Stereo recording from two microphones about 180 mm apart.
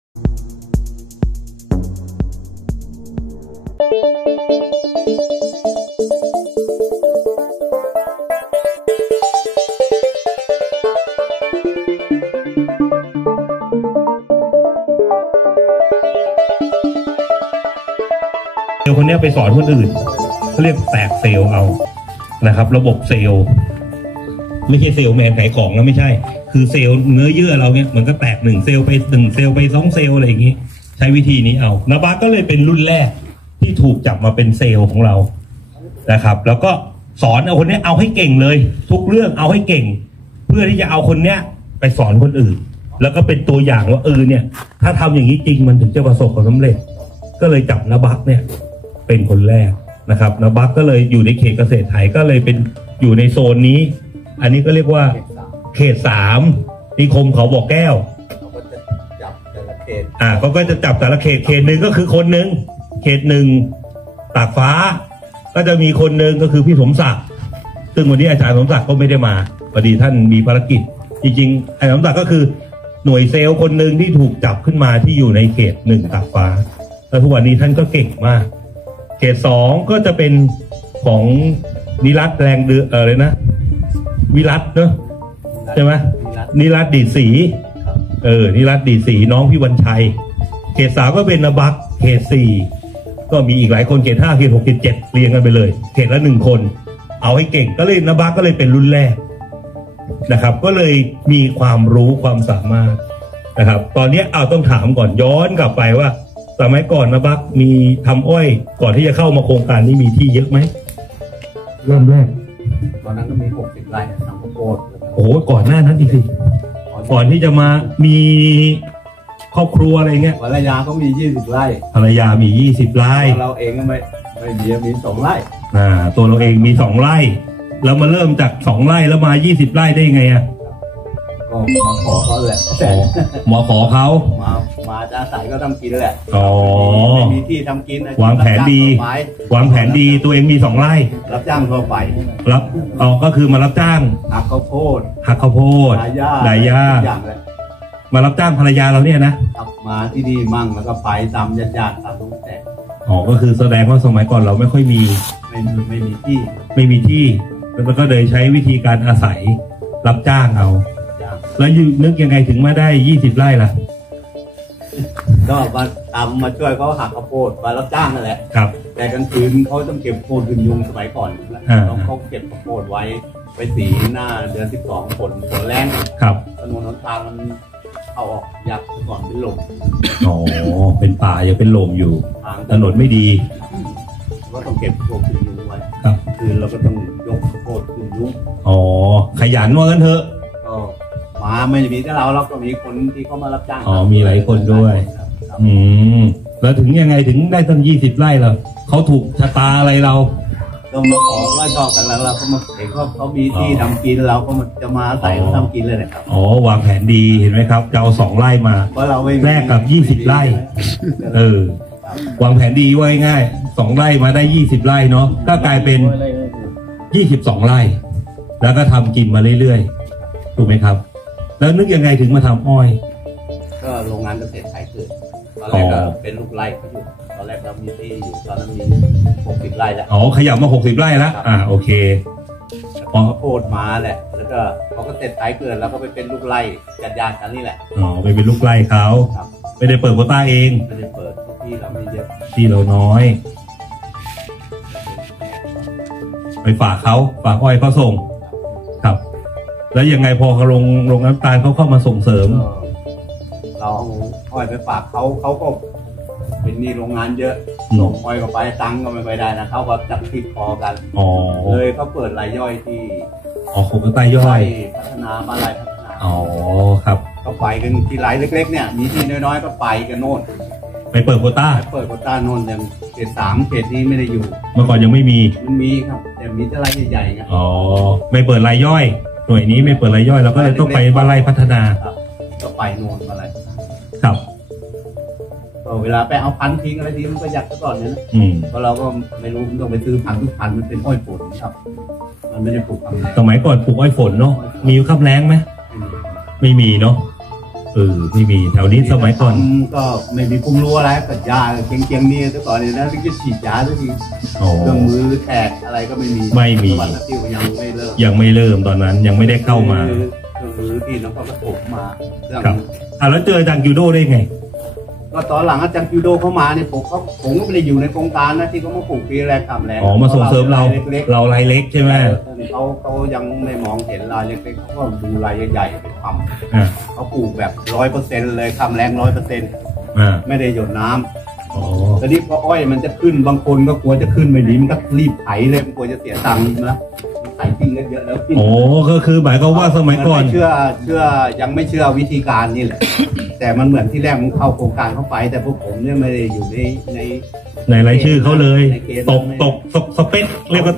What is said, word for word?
คนนี้ไปสอนคนอื่นเขาเรียกแตกเซลล์เอานะครับระบบเซลล์ไม่ใช่เซลล์แมนขายของแล้วไม่ใช่คือเซลล์เนื้อเยื่อเราเนี่ยมันก็แตกหนึ่งเซลล์ไปหนึ่งเซลล์ไปสองเซลล์อะไรอย่างนี้ใช้วิธีนี้เอานาบาก็เลยเป็นรุ่นแรกที่ถูกจับมาเป็นเซลล์ของเรานะครับแล้วก็สอนเอาคนนี้เอาให้เก่งเลยทุกเรื่องเอาให้เก่งเพื่อที่จะเอาคนเนี้ยไปสอนคนอื่นแล้วก็เป็นตัวอย่างว่าเออเนี่ยถ้าทำอย่างนี้จริงมันถึงจะประสบความสำเร็จก็เลยจับนาบักเนี่ยเป็นคนแรกนะครับนาบักก็เลยอยู่ในเขตเกษตรไทยก็เลยเป็นอยู่ในโซนนี้อันนี้ก็เรียกว่าเขตสามนิคมเขาบ่อแก้วเขาก็จะจับแต่ละเขตอ่าเขาก็จะจับแต่ละเขตเขตหนึ่งก็คือคนหนึ่งเขตหนึ่งตากฟ้าก็จะมีคนหนึ่งก็คือพี่สมศักดิ์ซึ่งวันนี้อาจารย์สมศักดิ์ก็ไม่ได้มาพอดีท่านมีภารกิจจริงๆอาจารย์สมศักดิ์ก็คือหน่วยเซลล์คนหนึ่งที่ถูกจับขึ้นมาที่อยู่ในเขตหนึ่งตากฟ้าแล้วทุกวันนี้ท่านก็เก่งมากเขตสองก็จะเป็นของนิรัตแรงเดืออะไรนะวิรัตเนอะใช่ไหมนิรัตดีศรีเออนิรัตดีศรีน้องพี่วันชัยเขตสามก็เป็นนาบักเขตสี่ก็มีอีกหลายคนเขตห้าเขตหกเขตเจ็ดเรียงกันไปเลยเขตละหนึ่งคนเอาให้เก่งก็เลยนาบักก็เลยเป็นรุ่นแรกนะครับก็เลยมีความรู้ความสามารถนะครับตอนนี้เอาต้องถามก่อนย้อนกลับไปว่าสมัยก่อนนาบักมีทำอ้อยก่อนที่จะเข้ามาโครงการนี้มีที่เยอะไหมเริ่มแรกตอนนั้นก็มีหกสิบไร่ทำข้าวโพดโอ้โหก่อนหน้านั้นอีกสิก่อนที่จะมามีครอบครัวอะไรเงี้ยภรรยาก็มียี่สิบไร่ภรรยามียี่สิบไร่เราเองก็ไม่ไม่มีมีสองไร่อ่าตัวเราเองมีสองไร่เรามาเริ่มจากสองไร่แล้วมายี่สิบไร่ได้ไงอ่ะก็มาขอเขาแหละหมอขอเขามามาจะอาศัยก็ทำกินแหละอ๋อมีที่ทำกินวางแผนดีวางแผนดีตัวเองมีสองไร่รับจ้างทั่วไปรับอ๋อก็คือมารับจ้างหักข้าวโพดหักข้าวโพดดายหญ้ามารับจ้างภรรยาเราเนี่ยนะมาที่นี่มั่งแล้วก็ไปตามญาติญาติตามลูกแต่อ๋อก็คือแสดงว่าสมัยก่อนเราไม่ค่อยมีไม่มีไม่มีที่ไม่มีที่แล้วก็เลยใช้วิธีการอาศัยรับจ้างเอาแล้วยืนึกยังไงถึงมาได้ยี่สิบไร่ล่ะก็มาทำมาช่วยเขาหักข้าวโพดมารับจ้างนั่นแหละครับแต่กลางคืนเขาต้องเก็บโพดคืนยุงสมัยก่อนต้องเขาเก็บข้าวโพดไว้ไปสีหน้าเดือนสิบสองฝนฝนแรงครับถนนหนทางมัน เอาออกยับก่อนเป็นหล่มอ๋อเป็นป่ายังเป็นหล่มอยู่ถนนไม่ดีก็ต้องเก็บพวกขึ้นยุ้งไว้ครับคือเราก็ต้องยกโคตรขึ้นยุ้งอ๋อขยันว่ากันเถอะก็มาไม่ได้มีแต่เราเราก็มีคนที่เขามารับจ้างอ๋อมีหลายคนด้วยอืมแล้วถึงยังไงถึงได้ตั้งยี่สิบไร่เราเขาถูกชะตาอะไรเราต้องมาขอว่าชอบกันแล้วเราก็มาเห็นเขาเขามีที่ทำกินเราก็จะมาใส่เขาทำกินเลยนะครับอ๋อวางแผนดีเห็นไหมครับจะเอาสองไร่มาแลกกับยี่สิบไร่เออวางแผนดีไว้ง่ายสองไร่มาได้ยี่สิบไร่เนาะก็กลายเป็นยี่สิบสองไร่แล้วก็ทำกินมาเรื่อยๆถูกไหมครับแล้วนึกยังไงถึงมาทำอ้อยก็โรงงานเกษตรสายเกิดตอนแรกก็เป็นลูกไร่เขาอยู่ตอนแรกเรามีที่อยู่ตอนนั้นมีหกสิบไร่แล้วอ๋อขยับมาหกสิบไร่แล้วอ่าโอเคพอเขาโพดมาแหละแล้วก็เขาก็เสร็จสายเกิดแล้วก็ไปเป็นลูกไร่จัดยากันนี่แหละอ๋อไปเป็นลูกไร่เขาไม่ได้เปิดโควต้าเองไม่ได้เปิดที่เราไม่เยอะที่เราน้อยไปฝากเขาฝากอ้อยเขาส่งครับแล้วยังไงพอเขาลงลงน้ำตาลเขาเข้ามาส่งเสริมเราอ้อยไปฝากเขาเขาก็เป็นนี่โรงงานเยอะส่งอ้อยก็ไปตังก็ไม่ไปได้นะเขาก็จับติดคอกันเลยเขาเปิดรายย่อยที่อ๋อโควต้าย่อยพัฒนาบ้านไรพัฒนาอ๋อครับก็ไปกันที่รายเล็กๆเนี่ยมีที่น้อยๆก็ไปกันโน่นไปเปิดโควต้าเปิดโควต้าโน่นอย่างเขตสามเขตนี้ไม่ได้อยู่เมื่อก่อนยังไม่มีมันมีครับแต่มีแต่รายใหญ่ๆนะอ๋อไม่เปิดรายย่อยหน่วยนี้ไม่เปิดรายย่อยเราก็เลยต้องไปบ้านไรพัฒนาก็ไปโน่นอะไรครับเวลาไปเอาพันธุ์ทิ้งอะไรทีมันก็อยากจะก่อนเนี่ยนะเพราะเราก็ไม่รู้ต้องไปซื้อพันธุ์ทุกพันธุ์มันเป็นอ้อยฝนครับมันไม่ได้ปลูกคำแรงสมัยก่อนปลูกอ้อยฝนเนาะมีคำแรงไหมไม่มีเนาะเออไม่มีแถวนี้สมัยก่อนก็ไม่มีคุ้มรั้วอะไรตัดยาเคียงเคียงนี่แต่ก่อนเนี่ยนะที่จะฉีดยาทุกทีเครื่องมือแขกอะไรก็ไม่มีไม่มียังไม่เริ่มยังไม่เริ่มตอนนั้นยังไม่ได้เข้ามาเครื่องมือที่น้องก็ผสมมาครับอ่ะแล้วเจอจังยูโดได้ไงก็ตอนหลังอาจารย์ยูโดเข้ามาเนี่ยผมเขาผมก็ไม่ได้อยู่ในโครงการนะที่เขามาปลูกปีแรกทำแรงอ๋อมาส่งเสริมเราเรารายเล็กใช่ไหมเขาเขายังไม่มองเห็นรายเล็กๆเขาก็ดูรายใหญ่ๆไปทำเขาปลูกแบบร้อยเปอร์เซ็นต์เลยทำแรงร้อยเปอร์เซ็นต์ไม่ได้หยดน้ำอ๋อตอนนี้พออ้อยมันจะขึ้นบางคนก็กลัวจะขึ้นไม่ดีมันก็รีบไถเลยมันกลัวจะเสียตังค์นะไถทิ้งเยอะแล้วโอ้ก็คือหมายความว่าสมัยก่อนเชื่อเชื่อยังไม่เชื่อวิธีการนี่แหละแต่มันเหมือนที่แรกมันเข้าโครงการเข้าไปแต่พวกผมเนี่ยไม่ได้อยู่ในในในรายชื่อเขาเลยตกตกสเปคเรียกว่า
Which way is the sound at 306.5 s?
10° right (ahead or behind).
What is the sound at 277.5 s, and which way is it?
Speech, 10° right (ahead or behind).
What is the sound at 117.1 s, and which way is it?
A man's voice, 15° right (ahead or behind).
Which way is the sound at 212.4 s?
20° right (ahead or behind).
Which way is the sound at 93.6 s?
15° right (ahead or behind).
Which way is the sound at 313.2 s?
15° right (ahead or behind).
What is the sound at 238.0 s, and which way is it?
A man's voice, 15° right (ahead or behind).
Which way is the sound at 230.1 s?
15° right (ahead or behind).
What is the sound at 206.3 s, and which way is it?
Speech, 15° right (ahead or behind).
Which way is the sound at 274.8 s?
15° right (ahead or behind).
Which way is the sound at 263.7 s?
20° right (ahead or behind).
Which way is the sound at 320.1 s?
20° right (ahead or behind).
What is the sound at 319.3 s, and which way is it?
A man's voice, centre (ahead or behind).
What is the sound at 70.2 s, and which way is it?
A man's voice, 15° right (ahead or behind).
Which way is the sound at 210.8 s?
Centre (ahead or behind).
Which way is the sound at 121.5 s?
20° right (ahead or behind).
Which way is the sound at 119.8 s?
15° right (ahead or behind).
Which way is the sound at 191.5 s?
Centre (ahead or behind).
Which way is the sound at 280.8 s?
10° right (ahead or behind).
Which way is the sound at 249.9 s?
15° right (ahead or behind).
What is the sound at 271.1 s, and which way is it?
Speech, 15° right (ahead or behind).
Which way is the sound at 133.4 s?
20° right (ahead or behind).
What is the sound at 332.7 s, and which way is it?
A man's voice, centre (ahead or behind).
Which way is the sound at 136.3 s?
20° right (ahead or behind).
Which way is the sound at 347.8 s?
10° right (ahead or behind).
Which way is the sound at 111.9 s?
20° right (ahead or behind).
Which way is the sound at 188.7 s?
20° right (ahead or behind).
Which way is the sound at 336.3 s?
15° right (ahead or behind).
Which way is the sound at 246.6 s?
15° right (ahead or behind).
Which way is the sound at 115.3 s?
15° right (ahead or behind).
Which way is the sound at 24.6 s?
30° left (ahead or behind).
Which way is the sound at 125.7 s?
15° right (ahead or behind).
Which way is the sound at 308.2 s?
10° right (ahead or behind).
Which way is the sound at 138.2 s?
15° right (ahead or behind).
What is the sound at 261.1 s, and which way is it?
Speech, 15° right (ahead or behind).